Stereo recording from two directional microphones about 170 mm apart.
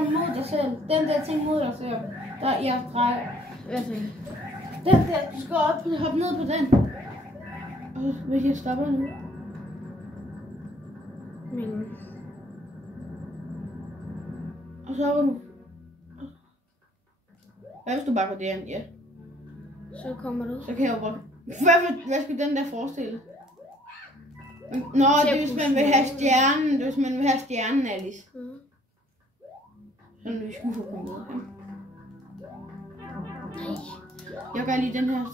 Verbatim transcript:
mod dig selv. Den der ting mod dig selv. Der, jeg drejer. Den der, du skal op, hoppe ned på den. Og hvis jeg stopper nu. Men... Og så hopper du. Hvad hvis du bare går derind? Ja. Så kommer du. Så kan jeg jo bare... Hvad, hvad skal den der forestille? Nå, det er hvis man vil have stjernen. Det er hvis man vil have stjernen, Alice. Mm. Sådan vi skal få komme ud. Nej. Jeg gør lige den her.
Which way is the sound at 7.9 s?
45° right (ahead or behind).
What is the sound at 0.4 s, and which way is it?
A woman's voice, 35° right (ahead or behind).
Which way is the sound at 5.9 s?
35° right (ahead or behind).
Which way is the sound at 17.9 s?
45° right (ahead or behind).